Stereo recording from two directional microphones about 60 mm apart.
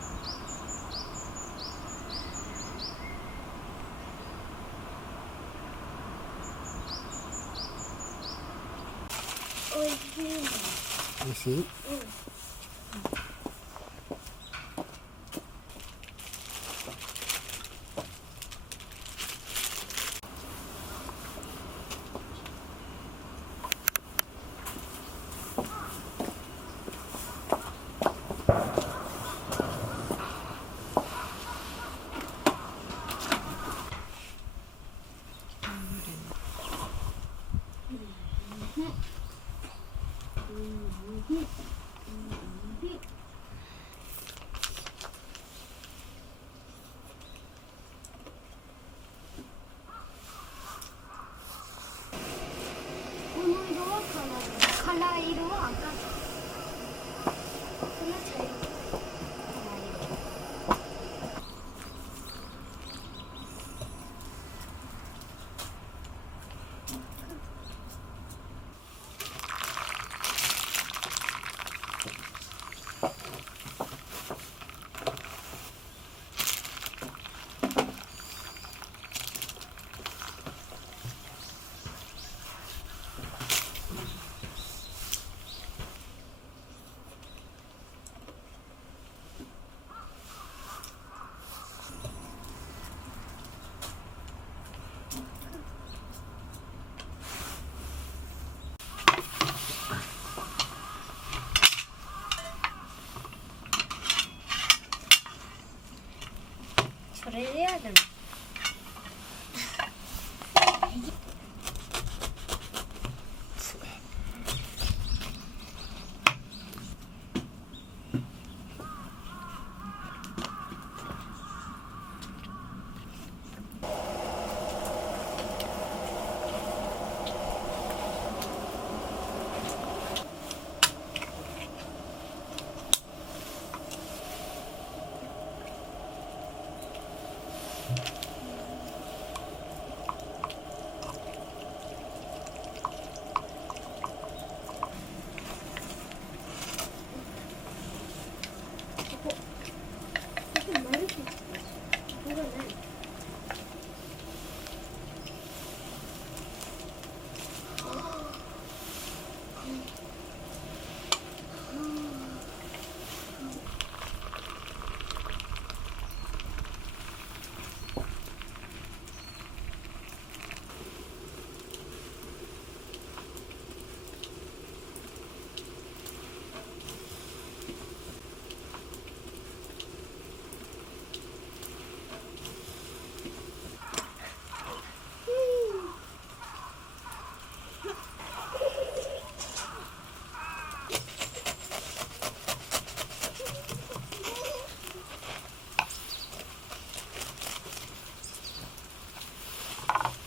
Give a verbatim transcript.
Isi. 해야 돼.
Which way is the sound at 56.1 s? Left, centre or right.
Right.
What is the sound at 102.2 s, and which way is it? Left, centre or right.
Stir, centre.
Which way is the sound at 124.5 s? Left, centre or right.
Centre.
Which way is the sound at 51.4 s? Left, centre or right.
Right.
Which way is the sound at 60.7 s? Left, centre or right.
Centre.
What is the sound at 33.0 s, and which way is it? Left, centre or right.
Vehicle, centre.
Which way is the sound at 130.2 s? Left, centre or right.
Centre.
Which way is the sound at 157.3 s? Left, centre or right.
Centre.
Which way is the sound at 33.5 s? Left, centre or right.
Centre.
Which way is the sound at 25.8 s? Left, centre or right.
Centre.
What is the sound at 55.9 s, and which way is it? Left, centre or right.
Train, right.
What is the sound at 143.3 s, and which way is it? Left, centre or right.
Drip, centre.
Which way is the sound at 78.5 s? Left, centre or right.
Right.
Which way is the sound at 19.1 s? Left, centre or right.
Centre.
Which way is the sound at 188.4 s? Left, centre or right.
Right.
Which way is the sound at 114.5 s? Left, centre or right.
Centre.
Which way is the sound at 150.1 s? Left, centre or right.
Centre.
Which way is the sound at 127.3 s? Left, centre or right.
Centre.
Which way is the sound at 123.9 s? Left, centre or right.
Centre.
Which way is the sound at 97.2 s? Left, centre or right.
Centre.